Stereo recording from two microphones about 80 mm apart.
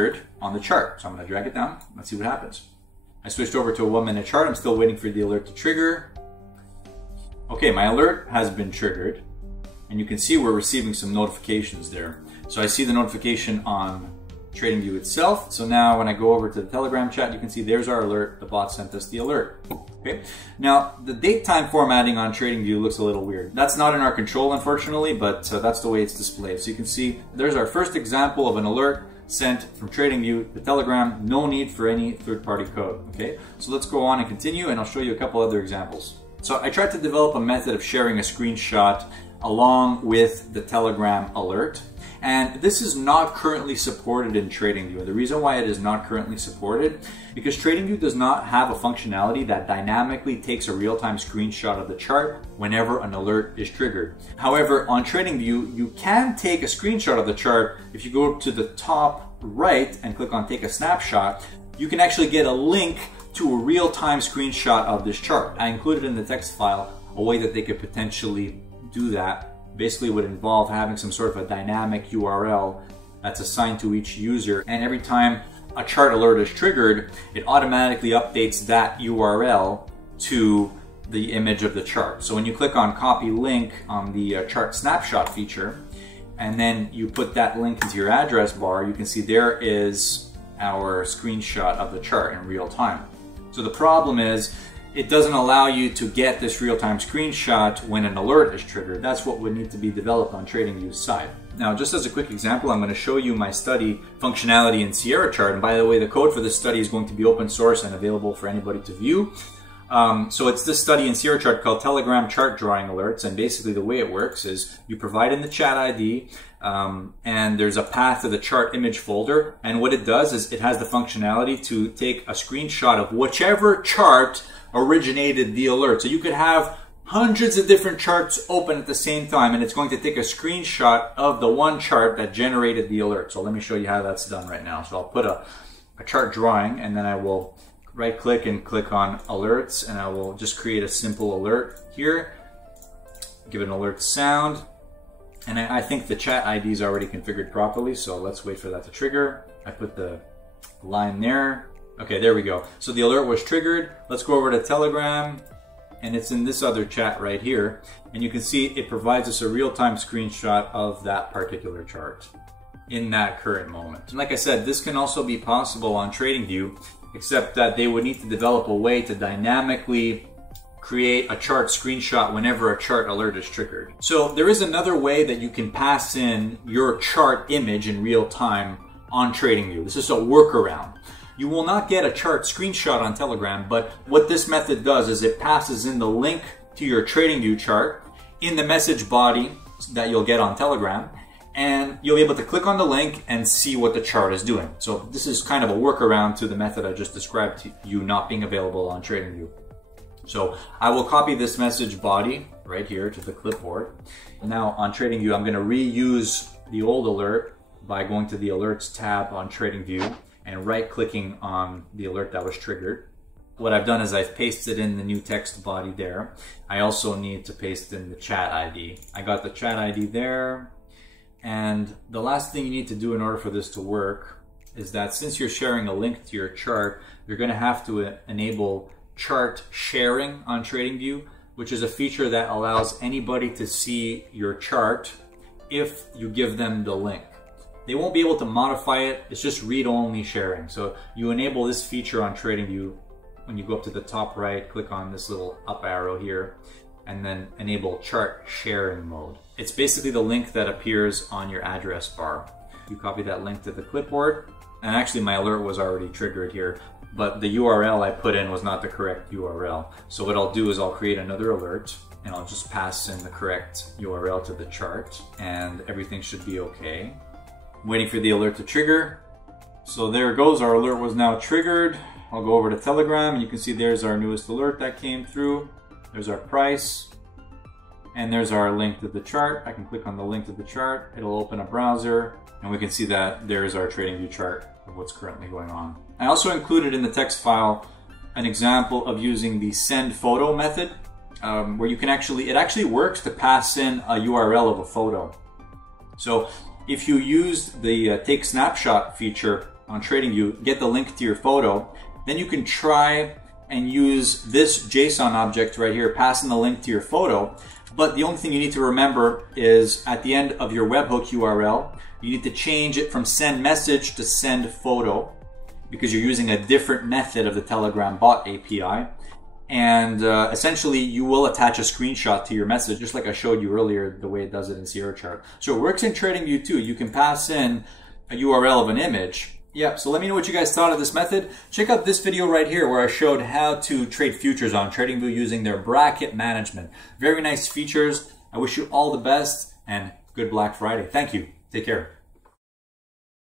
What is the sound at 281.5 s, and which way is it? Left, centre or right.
Speech, left.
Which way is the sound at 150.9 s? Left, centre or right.
Centre.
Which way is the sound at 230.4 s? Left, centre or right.
Centre.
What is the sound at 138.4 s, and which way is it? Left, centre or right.
Speech, centre.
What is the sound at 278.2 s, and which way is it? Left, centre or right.
Speech, left.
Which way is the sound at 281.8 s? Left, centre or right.
Left.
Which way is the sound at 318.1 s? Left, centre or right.
Left.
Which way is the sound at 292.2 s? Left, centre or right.
Left.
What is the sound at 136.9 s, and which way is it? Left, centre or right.
Speech, centre.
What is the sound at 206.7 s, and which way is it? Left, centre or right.
Speech, centre.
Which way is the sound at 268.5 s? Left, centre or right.
Centre.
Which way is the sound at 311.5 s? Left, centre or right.
Left.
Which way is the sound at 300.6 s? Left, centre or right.
Left.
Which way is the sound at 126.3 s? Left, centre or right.
Centre.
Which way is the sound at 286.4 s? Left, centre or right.
Left.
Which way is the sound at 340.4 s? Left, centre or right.
Left.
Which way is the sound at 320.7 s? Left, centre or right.
Left.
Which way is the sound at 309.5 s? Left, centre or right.
Left.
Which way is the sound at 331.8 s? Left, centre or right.
Centre.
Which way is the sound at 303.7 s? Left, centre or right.
Left.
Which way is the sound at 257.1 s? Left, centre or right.
Centre.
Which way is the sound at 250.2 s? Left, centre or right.
Centre.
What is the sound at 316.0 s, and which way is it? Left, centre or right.
Speech, left.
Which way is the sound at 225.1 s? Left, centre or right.
Left.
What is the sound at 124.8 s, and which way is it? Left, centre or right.
A man's voice, left.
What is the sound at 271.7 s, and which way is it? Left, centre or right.
Speech, centre.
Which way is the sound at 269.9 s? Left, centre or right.
Left.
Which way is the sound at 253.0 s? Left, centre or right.
Centre.